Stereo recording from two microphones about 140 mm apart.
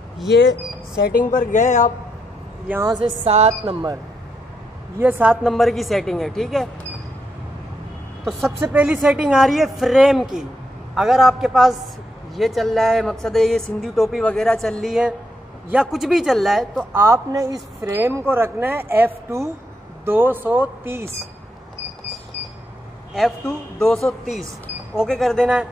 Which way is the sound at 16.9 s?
20° right (ahead or behind).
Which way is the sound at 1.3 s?
65° left (ahead or behind).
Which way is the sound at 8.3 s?
Centre (ahead or behind).